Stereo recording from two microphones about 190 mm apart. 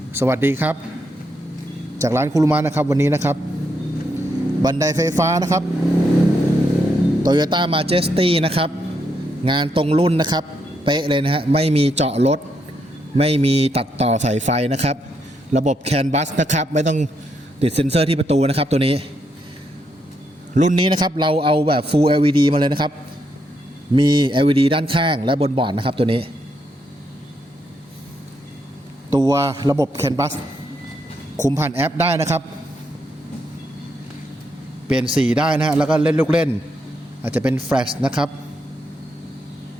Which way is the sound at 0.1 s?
10° right (ahead or behind).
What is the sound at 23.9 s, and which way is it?
Speech, 25° right (ahead or behind).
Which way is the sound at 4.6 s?
20° right (ahead or behind).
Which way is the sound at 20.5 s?
40° right (ahead or behind).